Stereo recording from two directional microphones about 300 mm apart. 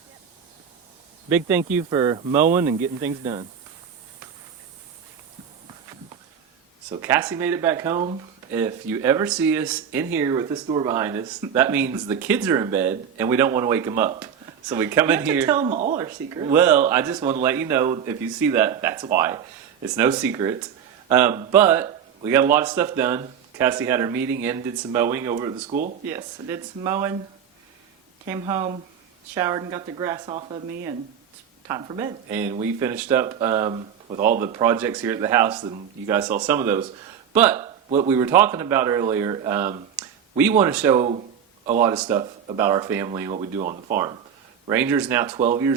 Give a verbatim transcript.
Yep. Big thank you for mowing and getting things done. So Cassie made it back home. If you ever see us in here with this door behind us, that means the kids are in bed and we don't want to wake them up. So we come you in have here. To tell them all our secrets. Well, I just want to let you know, if you see that, that's why. It's no secret. Um, but we got a lot of stuff done. Cassie had her meeting and did some mowing over at the school. Yes, I did some mowing. Came home, showered, and got the grass off of me, and it's time for bed. And we finished up um, with all the projects here at the house, and you guys saw some of those. But what we were talking about earlier, um, we want to show a lot of stuff about our family and what we do on the farm. Ranger's now twelve years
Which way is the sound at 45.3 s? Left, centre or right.
Centre.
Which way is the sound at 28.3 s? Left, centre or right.
Centre.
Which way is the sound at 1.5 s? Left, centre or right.
Centre.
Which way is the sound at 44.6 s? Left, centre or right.
Centre.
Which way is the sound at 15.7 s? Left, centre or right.
Right.